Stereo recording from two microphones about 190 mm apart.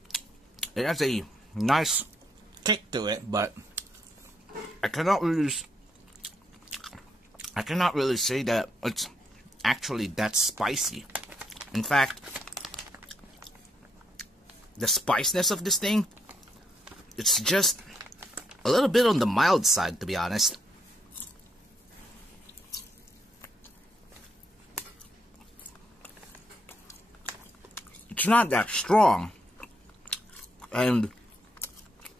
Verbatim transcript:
It has a nice kick to it, but I cannot really, I cannot really say that it's actually that spicy. In fact, the spiciness of this thing, it's just a little bit on the mild side, to be honest. It's not that strong, and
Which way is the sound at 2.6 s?
20° right (ahead or behind).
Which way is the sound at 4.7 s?
Centre (ahead or behind).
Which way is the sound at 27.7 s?
10° left (ahead or behind).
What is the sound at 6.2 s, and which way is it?
Biting, centre (ahead or behind).